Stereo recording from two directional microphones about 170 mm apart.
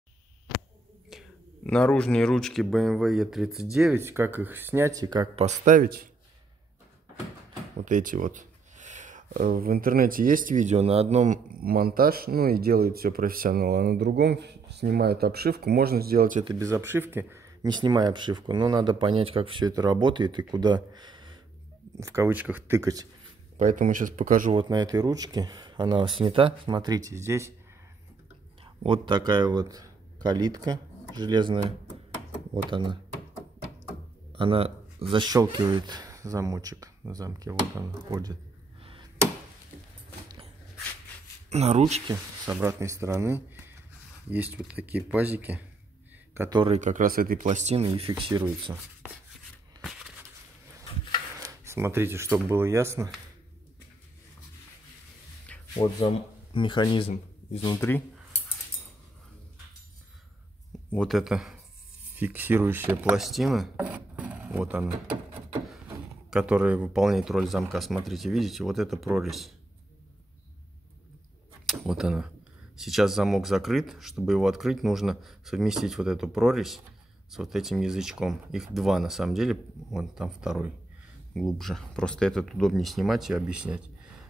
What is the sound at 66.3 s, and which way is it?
Speech, 5° right (ahead or behind).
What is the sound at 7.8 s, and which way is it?
Speech, 50° right (ahead or behind).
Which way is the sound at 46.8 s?
50° right (ahead or behind).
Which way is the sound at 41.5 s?
40° right (ahead or behind).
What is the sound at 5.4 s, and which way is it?
Speech, 45° right (ahead or behind).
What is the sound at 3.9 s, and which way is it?
Speech, 15° right (ahead or behind).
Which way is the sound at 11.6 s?
60° right (ahead or behind).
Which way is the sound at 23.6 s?
50° right (ahead or behind).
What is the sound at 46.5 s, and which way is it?
Speech, 30° right (ahead or behind).